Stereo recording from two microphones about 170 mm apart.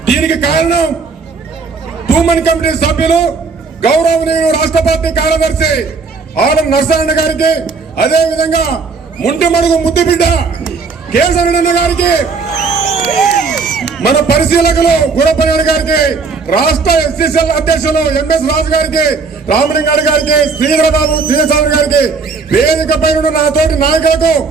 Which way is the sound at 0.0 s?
70° left (ahead or behind).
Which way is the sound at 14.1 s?
65° left (ahead or behind).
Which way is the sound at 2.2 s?
70° left (ahead or behind).